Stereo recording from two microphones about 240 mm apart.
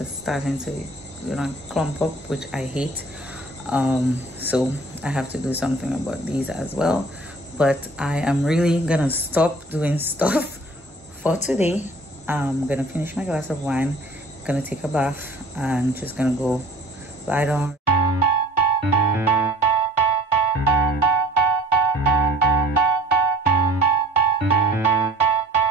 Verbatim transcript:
It's starting to, you know, clump up, which I hate. Um, so I have to do something about these as well. But I am really gonna stop doing stuff for today. I'm gonna finish my glass of wine, gonna take a bath, and just gonna go lie down.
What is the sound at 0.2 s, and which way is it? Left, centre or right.
Speech, centre.